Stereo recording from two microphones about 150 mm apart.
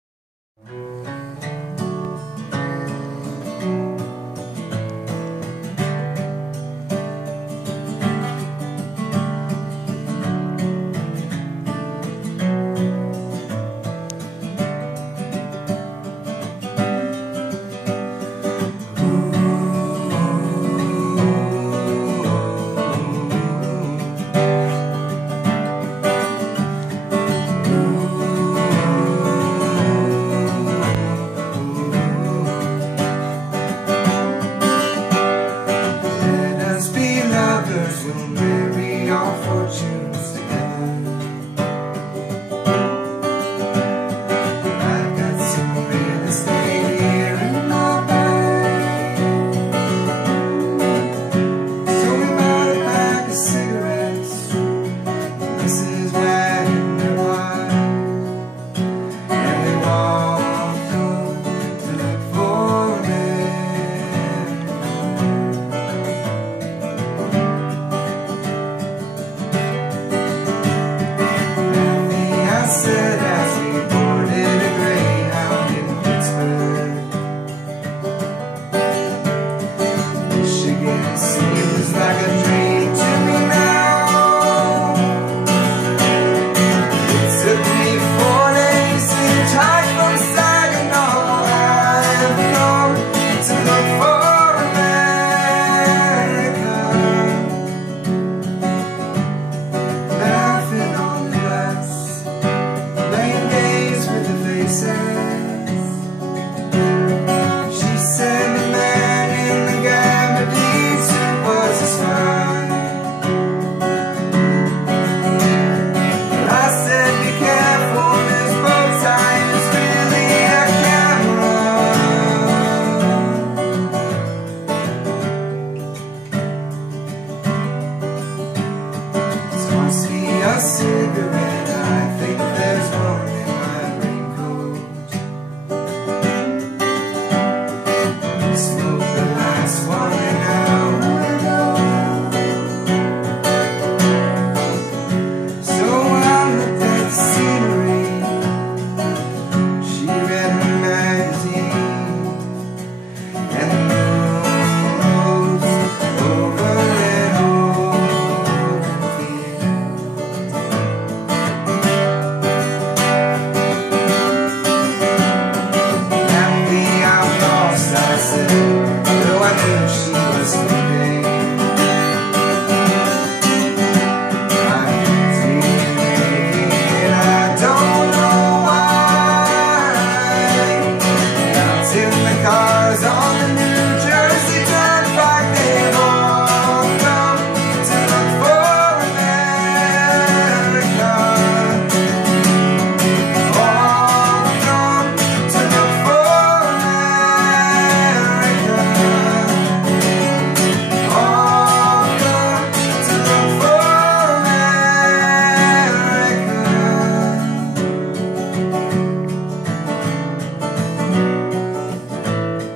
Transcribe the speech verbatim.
We'll marry our fortunes together. I've got some real estate here in my bag, so we bought a pack of cigarettes, and Missus Wag in their pie, and we walked home to look for them. Said as we boarded a Greyhound in Pittsburgh, Michigan seems like a dream to me now. It took me four days to hike from Saginaw. I've come to look for America, laughing on the glass, she said the man in the gabardine suit was a spy. But I said, be careful, this bow tie is really a camera. So I see a cigarette, I think there's one in my raincoat. Cars on the New Jersey Turnpike, they've all come to look for America. All come to look for America. All come to look for America.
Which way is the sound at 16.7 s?
15° left (ahead or behind).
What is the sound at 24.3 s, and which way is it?
Music, 15° left (ahead or behind).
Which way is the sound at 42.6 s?
15° left (ahead or behind).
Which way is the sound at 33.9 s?
15° left (ahead or behind).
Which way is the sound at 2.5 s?
25° left (ahead or behind).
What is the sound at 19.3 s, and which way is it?
Music, 10° left (ahead or behind).